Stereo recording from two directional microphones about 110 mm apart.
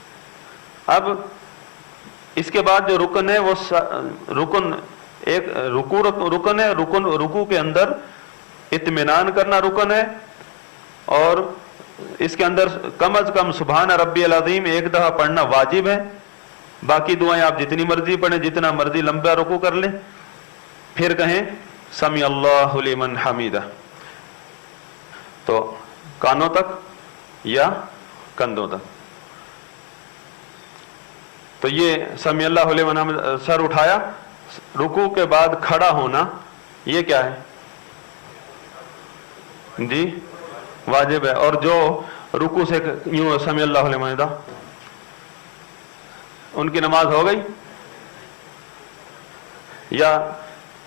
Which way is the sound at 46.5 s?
25° left (ahead or behind).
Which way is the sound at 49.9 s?
30° left (ahead or behind).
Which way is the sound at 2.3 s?
25° left (ahead or behind).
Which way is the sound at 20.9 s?
25° left (ahead or behind).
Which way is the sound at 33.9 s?
30° left (ahead or behind).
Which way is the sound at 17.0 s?
25° left (ahead or behind).